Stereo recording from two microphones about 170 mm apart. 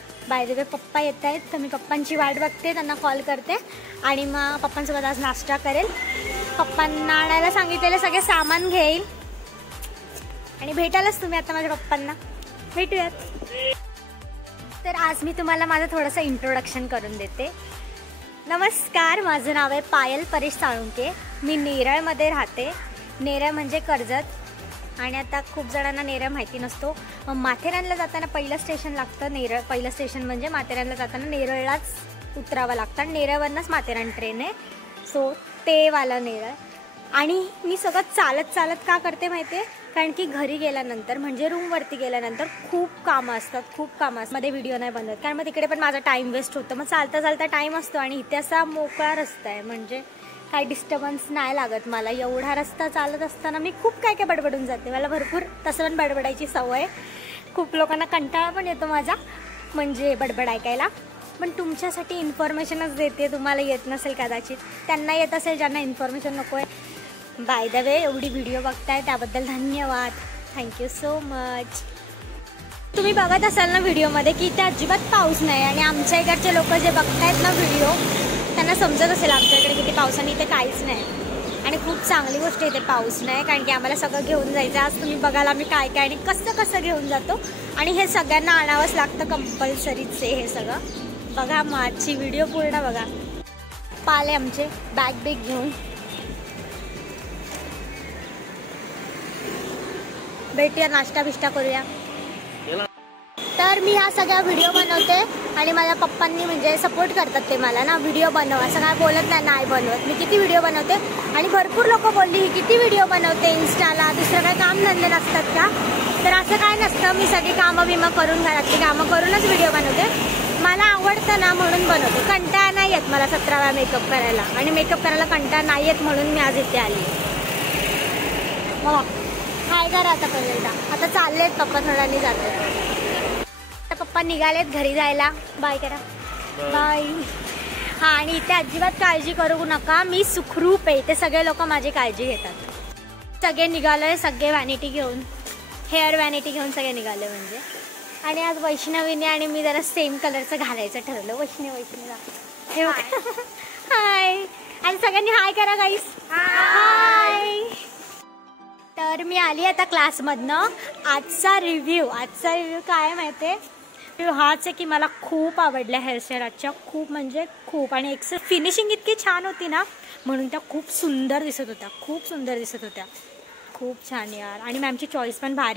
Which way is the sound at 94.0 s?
25° right (ahead or behind).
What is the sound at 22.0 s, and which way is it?
A woman's voice, centre (ahead or behind).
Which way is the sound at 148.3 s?
Centre (ahead or behind).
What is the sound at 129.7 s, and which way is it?
Speech, 25° right (ahead or behind).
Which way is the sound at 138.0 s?
5° left (ahead or behind).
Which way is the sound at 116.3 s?
5° right (ahead or behind).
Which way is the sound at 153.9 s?
5° left (ahead or behind).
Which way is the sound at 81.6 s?
Centre (ahead or behind).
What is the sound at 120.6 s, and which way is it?
Speech, 5° right (ahead or behind).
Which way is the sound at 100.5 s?
15° right (ahead or behind).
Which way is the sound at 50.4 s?
5° left (ahead or behind).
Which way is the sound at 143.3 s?
5° left (ahead or behind).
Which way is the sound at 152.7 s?
10° left (ahead or behind).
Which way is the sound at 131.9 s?
25° right (ahead or behind).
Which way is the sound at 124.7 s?
5° right (ahead or behind).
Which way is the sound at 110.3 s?
20° right (ahead or behind).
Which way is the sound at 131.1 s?
15° right (ahead or behind).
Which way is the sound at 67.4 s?
5° left (ahead or behind).